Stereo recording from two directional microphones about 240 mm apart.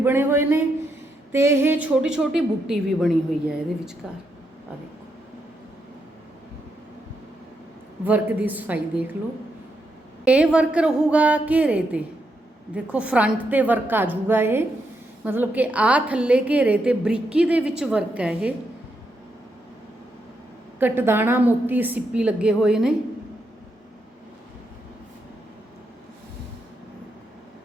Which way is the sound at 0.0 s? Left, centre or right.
Centre.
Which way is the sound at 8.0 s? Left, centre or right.
Centre.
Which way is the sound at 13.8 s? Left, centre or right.
Centre.